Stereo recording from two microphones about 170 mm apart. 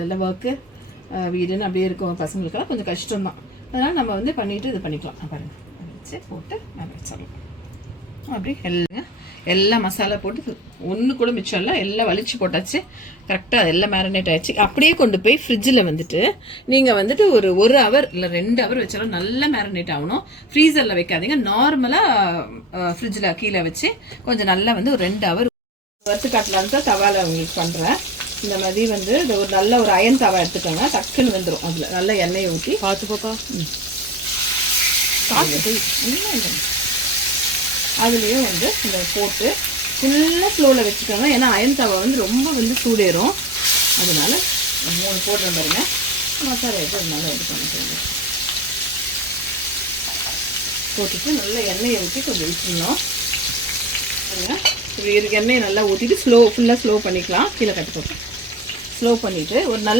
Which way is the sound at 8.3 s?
60° left (ahead or behind).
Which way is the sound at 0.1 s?
60° left (ahead or behind).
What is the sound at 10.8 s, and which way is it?
Speech, 45° left (ahead or behind).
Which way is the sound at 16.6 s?
25° left (ahead or behind).